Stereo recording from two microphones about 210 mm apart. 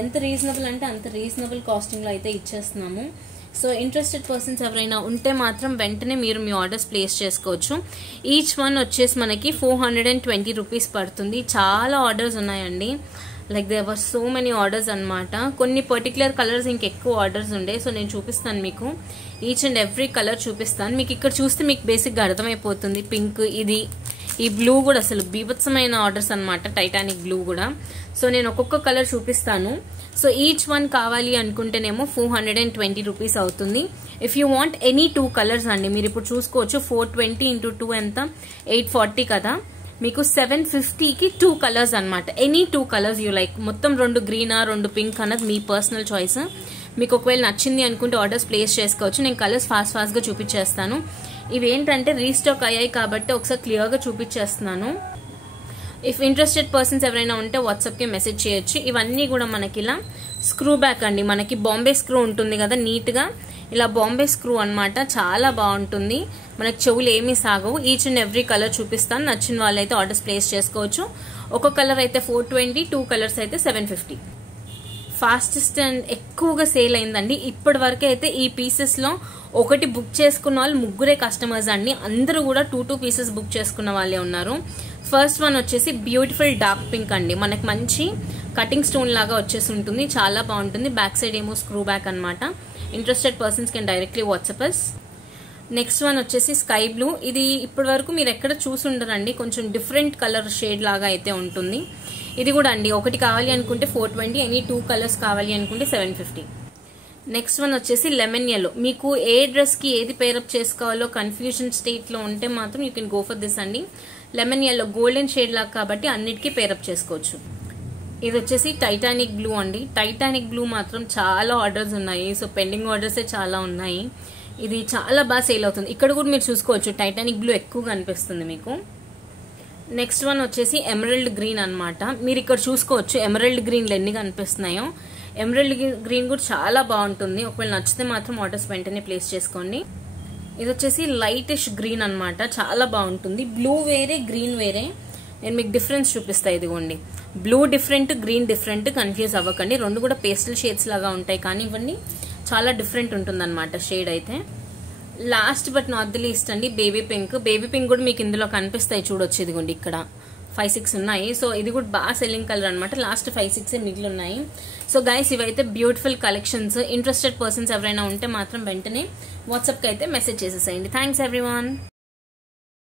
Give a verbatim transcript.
ఎంత రీజనబుల్ అంటే అంత రీజనబుల్ కాస్టింగ్ లో అయితే ఇచ్చేస్తున్నాము. సో ఇంట్రెస్టెడ్ పర్సన్స్ ఎవరైనా ఉంటే మాత్రం వెంటనే మీరు మీ ఆర్డర్స్ ప్లేస్ చేసుకోవచ్చు. ఈచ్ వన్ వచ్చేసి మనకి four hundred and twenty rupees పడుతుంది. చాలా ఆర్డర్స్ ఉన్నాయండి, like there were so many orders అనమాట. కొన్ని పర్టికులర్ కలర్స్ ఇంకెక్కువ ఆర్డర్స్ ఉండే. సో నేను చూపిస్తాను మీకు, ఈచ్ అండ్ ఎవ్రీ కలర్ చూపిస్తాను మీకు. ఇక్కడ చూస్తే మీకు బేసిక్గా అర్థమైపోతుంది. పింక్, ఇది ఈ బ్లూ కూడా అసలు బీభత్సమైన ఆర్డర్స్ అనమాట, టైటానిక్ బ్లూ కూడా. సో నేను ఒక్కొక్క కలర్ చూపిస్తాను. సో ఈచ్ వన్ కావాలి అనుకుంటేనేమో four hundred and twenty rupees అవుతుంది. If you want any two colours అండి, మీరు ఇప్పుడు చూసుకోవచ్చు ఫోర్ ట్వంటీ ఇంటూ టూ ఎంత, ఎయిట్ ఫార్టీ కదా, మీకు సెవెన్ ఫిఫ్టీకి టూ కలర్స్ అనమాట. Any two colours you like, మొత్తం రెండు గ్రీనా రెండు పింక్ అన్నది మీ పర్సనల్ చాయిస్. మీకు ఒకవేళ నచ్చింది అనుకుంటే ఆర్డర్స్ ప్లేస్ చేసుకోవచ్చు. నేను కలర్స్ ఫాస్ట్ ఫాస్ట్ గా చూపించేస్తాను. ఇవి ఏంటంటే రీస్టాక్ అయ్యాయి కాబట్టి ఒకసారి క్లియర్ గా చూపించేస్తున్నాను. ఇఫ్ ఇంట్రెస్టెడ్ పర్సన్స్ ఎవరైనా ఉంటే వాట్సాప్ కి మెసేజ్ చేయొచ్చు. ఇవన్నీ కూడా మనకి ఇలా స్క్రూ బ్యాక్ అండి, మనకి బాంబే స్క్రూ ఉంటుంది కదా నీట్ గా, ఇలా బాంబే స్క్రూ అనమాట. చాలా బాగుంటుంది, మనకి చెవులు ఏమీ సాగవు. ఈచ్ అండ్ ఎవ్రీ కలర్ చూపిస్తాను. నచ్చిన వాళ్ళైతే ఆర్డర్స్ ప్లేస్ చేసుకోవచ్చు. ఒక కలర్ అయితే ఫోర్ ట్వంటీ, టూ కలర్స్ అయితే సెవెన్ ఫిఫ్టీ. ఫాస్టెస్ట్ అండ్ ఎక్కువగా సేల్ అయిందండి ఇప్పటి వరకు అయితే. ఈ పీసెస్ లో ఒకటి బుక్ చేసుకున్న వాళ్ళు ముగ్గురే కస్టమర్స్ అండి. అందరూ కూడా టూ టూ పీసెస్ బుక్ చేసుకున్న వాళ్ళే ఉన్నారు. ఫస్ట్ వన్ వచ్చేసి బ్యూటిఫుల్ డార్క్ పింక్ అండి, మనకి మంచి కటింగ్ స్టోన్ లాగా వచ్చేసి ఉంటుంది, చాలా బాగుంటుంది. బ్యాక్ సైడ్ ఏమో స్క్రూ బ్యాక్ అనమాట. Interested persons can directly WhatsApp us. Next one వచ్చేసి స్కై బ్లూ. ఇది ఇప్పటి వరకు మీరు ఎక్కడ చూసి ఉండరండి, కొంచెం డిఫరెంట్ కలర్ షేడ్ లాగా అయితే ఉంటుంది. ఇది కూడా అండి ఒకటి కావాలి అనుకుంటే four twenty, any two colours కావాలి అనుకుంటే సెవెన్ ఫిఫ్టీ. నెక్స్ట్ వన్ వచ్చేసి లెమన్ ఎల్లో. మీకు ఏ డ్రెస్ కి ఏది పేరప్ చేసుకోవాలో కన్ఫ్యూజన్ స్టేట్ లో ఉంటే మాత్రం you can go for this అండి. లెమన్ ఎల్లో గోల్డెన్ షేడ్ లాగా కాబట్టి అన్నిటికీ పేరప్ చేసుకోవచ్చు. ఇది వచ్చేసి టైటానిక్ బ్లూ అండి. టైటానిక్ బ్లూ మాత్రం చాలా ఆర్డర్స్ ఉన్నాయి. సో పెండింగ్ ఆర్డర్స్ చాలా ఉన్నాయి. ఇది చాలా బాగా సేల్ అవుతుంది. ఇక్కడ కూడా మీరు చూసుకోవచ్చు టైటానిక్ బ్లూ ఎక్కువగా అనిపిస్తుంది మీకు. నెక్స్ట్ వన్ వచ్చేసి ఎమరల్డ్ గ్రీన్ అనమాట. మీరు ఇక్కడ చూసుకోవచ్చు ఎమరల్డ్ గ్రీన్లు ఎన్ని కనిపిస్తున్నాయో. ఎమరల్డ్ గ్రీన్ కూడా చాలా బాగుంటుంది. ఒకవేళ నచ్చితే మాత్రం ఆర్డర్స్ వెంటనే ప్లేస్ చేసుకోండి. ఇది వచ్చేసి లైటిష్ గ్రీన్ అనమాట, చాలా బాగుంటుంది. బ్లూ వేరే గ్రీన్ వేరే, నేను మీకు డిఫరెన్స్ చూపిస్తాను. ఇదిగోండి blue different, green different, confuse అవ్వకండి. రెండు కూడా పేస్టల్ షేడ్స్ లాగా ఉంటాయి కానీ ఇవన్నీ చాలా డిఫరెంట్ ఉంటుంది అనమాట షేడ్ అయితే. Last but not the least అండి బేబీ పింక్. బేబీ పింక్ కూడా మీకు ఇందులో కనిపిస్తాయి చూడొచ్చు. ఇదిగోండి ఇక్కడ ఫైవ్ సిక్స్ ఉన్నాయి. సో ఇది కూడా బాగా సెల్లింగ్ కలర్ అనమాట. లాస్ట్ ఫైవ్ సిక్స్ మిగిలి ఉన్నాయి. సో గైస్ ఇవైతే బ్యూటిఫుల్ కలెక్షన్స్. ఇంట్రెస్టెడ్ పర్సన్స్ ఎవరైనా ఉంటే మాత్రం వెంటనే వాట్సాప్ కి అయితే మెసేజ్ చేసేసేయండి. Thanks everyone.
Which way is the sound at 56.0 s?
Centre (ahead or behind).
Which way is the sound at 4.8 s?
20° right (ahead or behind).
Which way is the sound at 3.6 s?
35° right (ahead or behind).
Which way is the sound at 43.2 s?
5° left (ahead or behind).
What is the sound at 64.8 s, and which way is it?
A woman's voice, centre (ahead or behind).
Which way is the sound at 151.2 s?
5° right (ahead or behind).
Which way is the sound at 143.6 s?
30° right (ahead or behind).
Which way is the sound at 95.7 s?
5° right (ahead or behind).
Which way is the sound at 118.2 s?
5° right (ahead or behind).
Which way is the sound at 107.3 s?
5° right (ahead or behind).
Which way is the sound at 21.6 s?
Centre (ahead or behind).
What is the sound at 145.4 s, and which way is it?
Speech, 5° right (ahead or behind).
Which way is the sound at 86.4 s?
5° right (ahead or behind).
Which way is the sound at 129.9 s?
Centre (ahead or behind).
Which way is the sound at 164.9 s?
5° right (ahead or behind).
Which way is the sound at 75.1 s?
5° right (ahead or behind).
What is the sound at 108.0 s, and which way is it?
A woman's voice, centre (ahead or behind).